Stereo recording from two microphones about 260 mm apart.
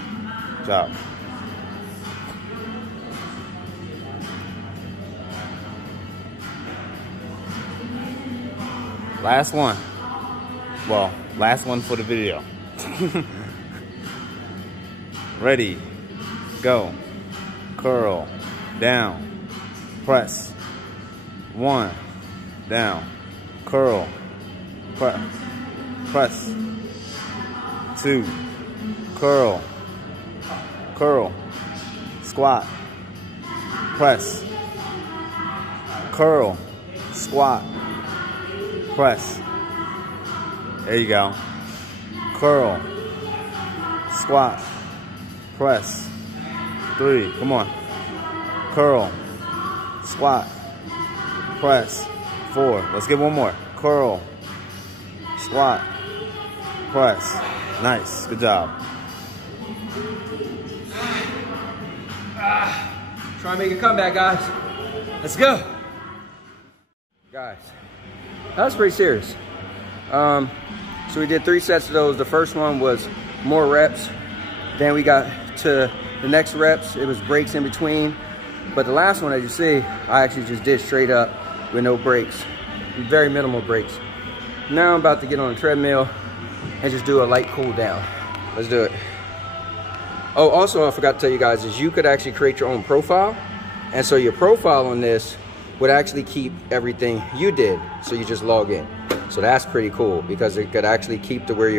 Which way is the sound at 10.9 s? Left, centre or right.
Centre.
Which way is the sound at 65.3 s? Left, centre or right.
Centre.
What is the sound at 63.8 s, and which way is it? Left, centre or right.
A man's voice, centre.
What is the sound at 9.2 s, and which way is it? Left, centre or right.
Speech, centre.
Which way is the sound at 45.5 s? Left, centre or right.
Centre.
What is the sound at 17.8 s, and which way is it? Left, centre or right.
Speech, centre.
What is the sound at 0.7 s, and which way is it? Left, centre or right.
Speech, centre.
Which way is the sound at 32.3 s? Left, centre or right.
Centre.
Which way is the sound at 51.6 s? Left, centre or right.
Centre.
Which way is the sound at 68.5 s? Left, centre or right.
Centre.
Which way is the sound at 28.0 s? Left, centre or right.
Centre.